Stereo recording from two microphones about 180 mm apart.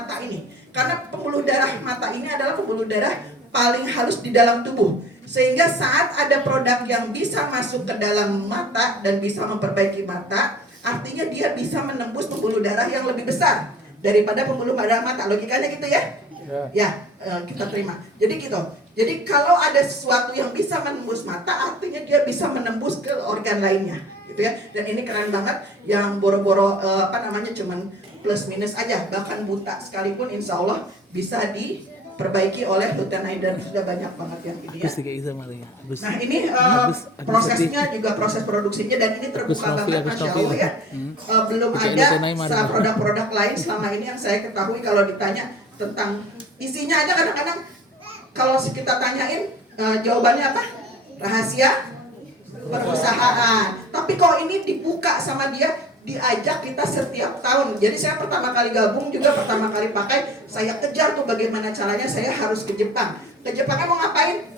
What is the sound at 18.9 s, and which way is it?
A woman's voice, 65° right (ahead or behind).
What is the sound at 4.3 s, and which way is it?
A woman's voice, 75° right (ahead or behind).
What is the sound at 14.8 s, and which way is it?
A woman's voice, 60° right (ahead or behind).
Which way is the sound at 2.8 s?
70° right (ahead or behind).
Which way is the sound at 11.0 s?
70° right (ahead or behind).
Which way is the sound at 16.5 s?
5° right (ahead or behind).